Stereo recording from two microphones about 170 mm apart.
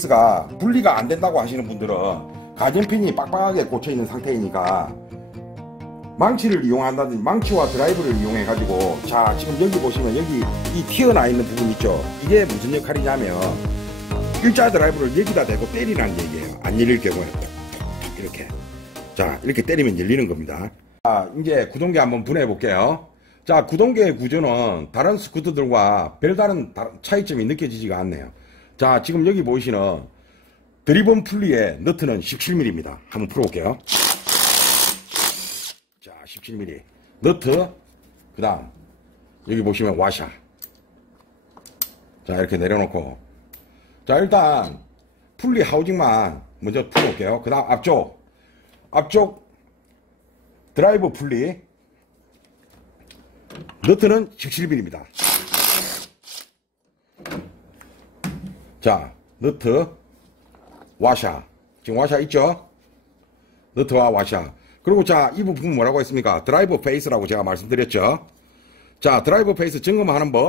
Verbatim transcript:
가 분리가 안 된다고 하시는 분들은 가전핀이 빡빡하게 꽂혀 있는 상태이니까 망치를 이용한다든지 망치와 드라이브를 이용해 가지고, 자 지금 여기 보시면 여기 이 튀어나 있는 부분 있죠. 이게 무슨 역할이냐면 일자 드라이브를 여기다 대고 때리라는 얘기예요. 안 열릴 경우에 이렇게, 자 이렇게 때리면 열리는 겁니다. 자 이제 구동계 한번 분해해 볼게요. 자 구동계의 구조는 다른 스쿠터들과 별다른 차이점이 느껴지지가 않네요. 자 지금 여기 보이시는 드리븐 풀리의 너트는 십칠 밀리미터입니다. 한번 풀어볼게요. 자 십칠 밀리미터 너트, 그 다음 여기 보시면 와샤. 자 이렇게 내려놓고, 자 일단 풀리 하우징만 먼저 풀어볼게요. 그 다음 앞쪽 앞쪽 드라이브 풀리 너트는 십칠 밀리미터입니다. 자 너트 와샤, 지금 와샤 있죠? 너트와 와샤. 그리고 자 이 부분 뭐라고 했습니까? 드라이브 페이스라고 제가 말씀드렸죠. 자 드라이브 페이스 점검하는 법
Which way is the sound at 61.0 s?
65° left (ahead or behind).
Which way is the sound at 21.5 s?
70° left (ahead or behind).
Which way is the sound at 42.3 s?
75° left (ahead or behind).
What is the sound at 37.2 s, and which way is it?
Speech, 65° left (ahead or behind).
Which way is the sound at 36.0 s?
70° left (ahead or behind).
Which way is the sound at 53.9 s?
65° left (ahead or behind).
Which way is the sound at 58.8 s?
65° left (ahead or behind).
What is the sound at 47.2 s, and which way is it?
A man's voice, 75° left (ahead or behind).